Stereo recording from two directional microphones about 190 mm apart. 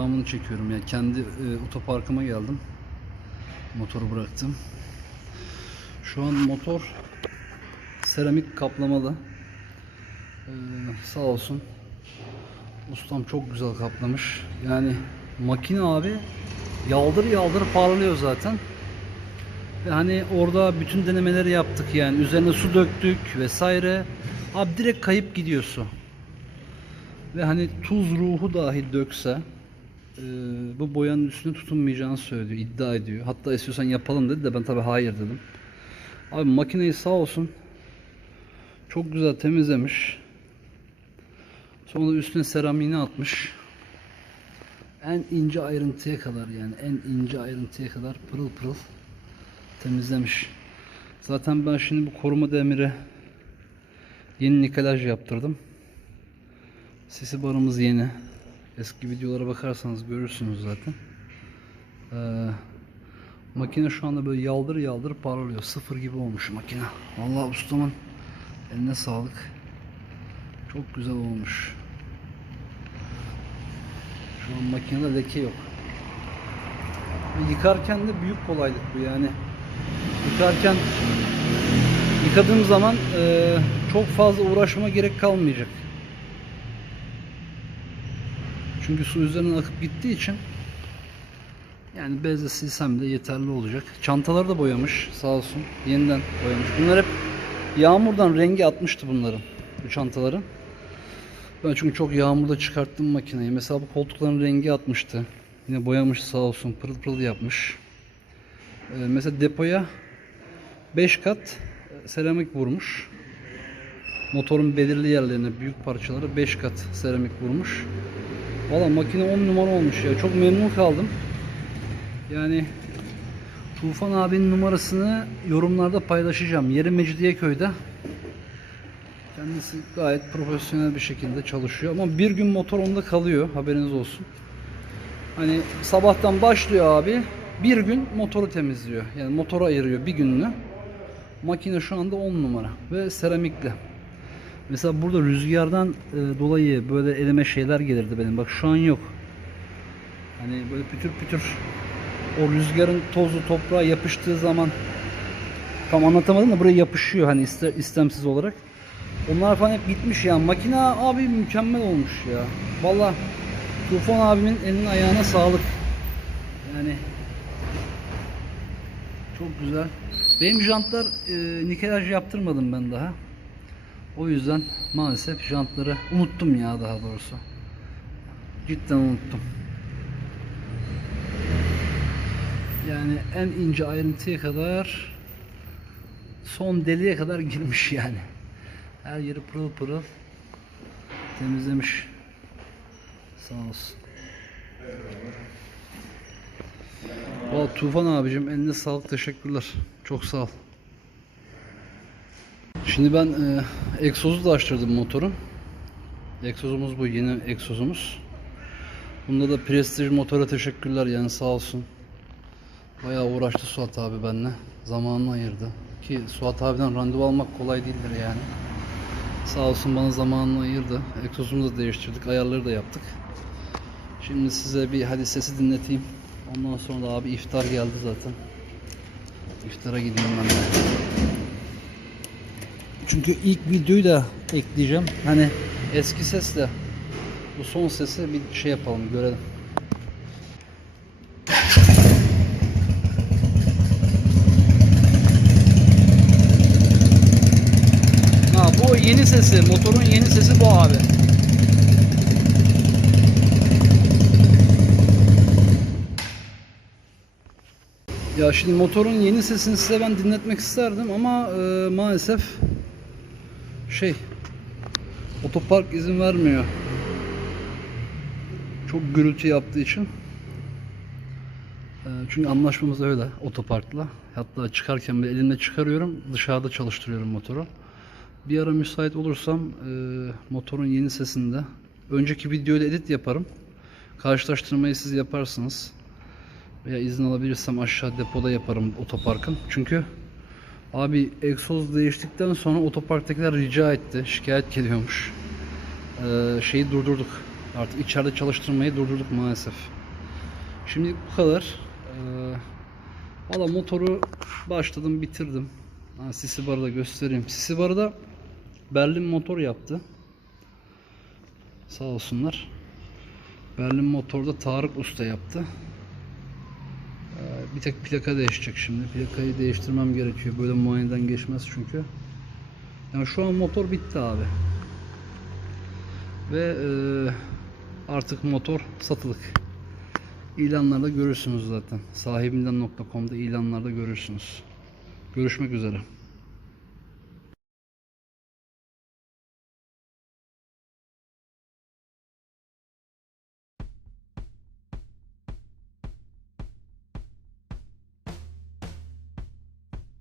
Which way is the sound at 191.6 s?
10° right (ahead or behind).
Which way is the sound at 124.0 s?
5° right (ahead or behind).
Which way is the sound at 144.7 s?
5° right (ahead or behind).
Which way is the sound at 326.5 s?
5° right (ahead or behind).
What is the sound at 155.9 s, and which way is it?
A man's voice, centre (ahead or behind).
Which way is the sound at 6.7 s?
15° right (ahead or behind).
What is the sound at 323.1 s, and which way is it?
Speech, 20° right (ahead or behind).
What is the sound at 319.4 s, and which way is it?
Speech, 15° right (ahead or behind).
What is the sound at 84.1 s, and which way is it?
Speech, 5° right (ahead or behind).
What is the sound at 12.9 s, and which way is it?
Speech, 15° right (ahead or behind).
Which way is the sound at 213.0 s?
Centre (ahead or behind).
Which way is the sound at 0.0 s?
10° right (ahead or behind).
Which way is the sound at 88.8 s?
Centre (ahead or behind).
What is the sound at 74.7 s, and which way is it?
Speech, 10° right (ahead or behind).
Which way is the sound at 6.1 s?
5° right (ahead or behind).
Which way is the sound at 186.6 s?
15° right (ahead or behind).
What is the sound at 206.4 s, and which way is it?
A man's voice, centre (ahead or behind).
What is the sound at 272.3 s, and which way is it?
A man's voice, 10° right (ahead or behind).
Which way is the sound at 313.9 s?
5° right (ahead or behind).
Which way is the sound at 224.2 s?
Centre (ahead or behind).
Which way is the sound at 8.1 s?
10° right (ahead or behind).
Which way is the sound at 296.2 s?
10° right (ahead or behind).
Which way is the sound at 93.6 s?
Centre (ahead or behind).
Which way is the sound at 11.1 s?
15° right (ahead or behind).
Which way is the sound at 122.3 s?
Centre (ahead or behind).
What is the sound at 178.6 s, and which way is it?
A man's voice, 5° left (ahead or behind).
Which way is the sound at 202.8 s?
5° right (ahead or behind).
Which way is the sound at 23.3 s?
5° right (ahead or behind).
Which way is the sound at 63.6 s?
5° right (ahead or behind).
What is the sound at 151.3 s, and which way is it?
A man's voice, 10° left (ahead or behind).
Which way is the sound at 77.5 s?
10° right (ahead or behind).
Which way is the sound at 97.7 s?
5° right (ahead or behind).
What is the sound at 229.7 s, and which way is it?
Speech, 5° left (ahead or behind).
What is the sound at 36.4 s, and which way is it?
Speech, centre (ahead or behind).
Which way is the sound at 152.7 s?
5° left (ahead or behind).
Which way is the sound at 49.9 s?
15° right (ahead or behind).